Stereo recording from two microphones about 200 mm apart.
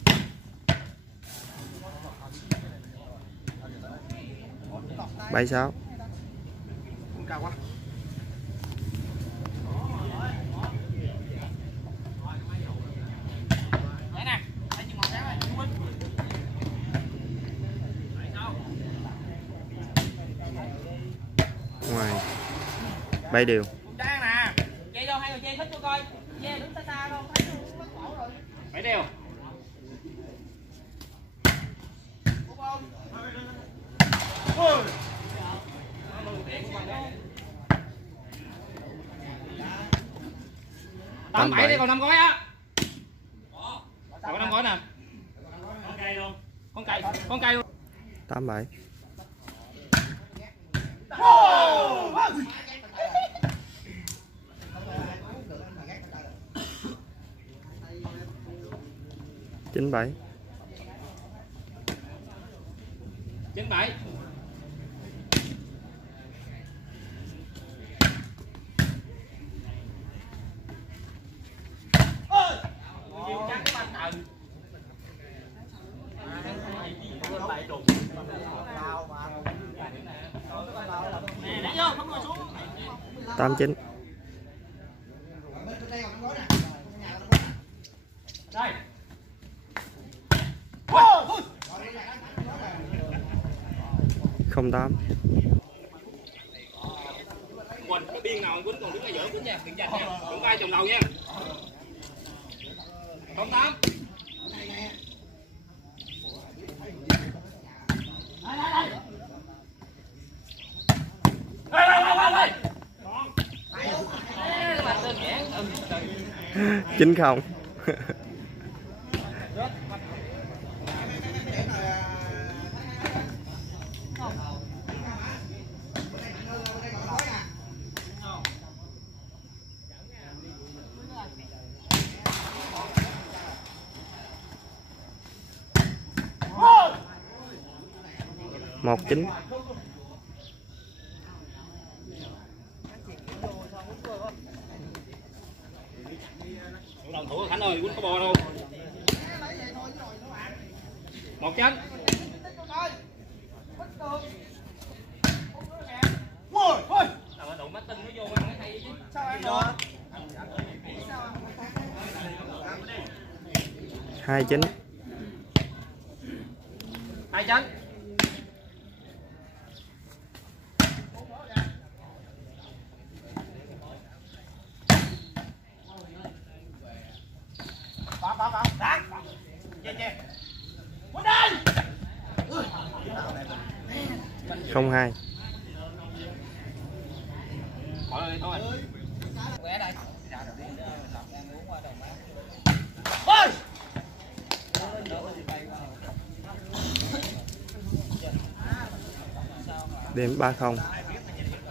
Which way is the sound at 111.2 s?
15° right (ahead or behind).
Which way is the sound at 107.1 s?
25° right (ahead or behind).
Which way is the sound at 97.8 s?
40° right (ahead or behind).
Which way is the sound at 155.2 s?
20° right (ahead or behind).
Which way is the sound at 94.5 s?
Centre (ahead or behind).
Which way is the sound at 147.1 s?
35° right (ahead or behind).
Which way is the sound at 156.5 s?
Centre (ahead or behind).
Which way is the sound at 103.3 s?
45° right (ahead or behind).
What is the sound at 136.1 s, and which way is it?
Basketball bounce, 5° right (ahead or behind).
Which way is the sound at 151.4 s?
45° right (ahead or behind).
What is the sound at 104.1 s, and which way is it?
Squawk, 35° left (ahead or behind).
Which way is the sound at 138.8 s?
Centre (ahead or behind).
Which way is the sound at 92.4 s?
15° left (ahead or behind).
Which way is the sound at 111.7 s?
5° left (ahead or behind).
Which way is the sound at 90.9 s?
15° right (ahead or behind).